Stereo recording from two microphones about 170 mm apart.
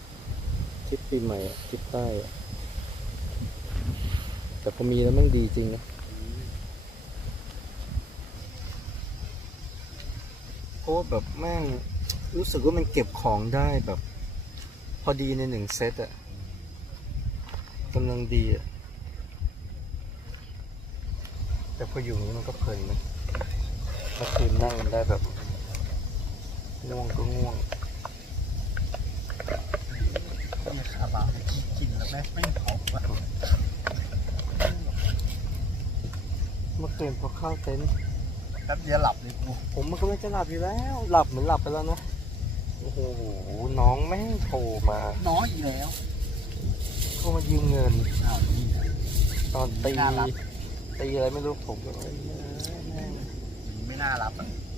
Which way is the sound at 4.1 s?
25° right (ahead or behind).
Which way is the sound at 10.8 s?
15° right (ahead or behind).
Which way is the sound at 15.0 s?
15° right (ahead or behind).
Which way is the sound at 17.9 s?
15° right (ahead or behind).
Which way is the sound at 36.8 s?
10° left (ahead or behind).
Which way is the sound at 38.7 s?
20° right (ahead or behind).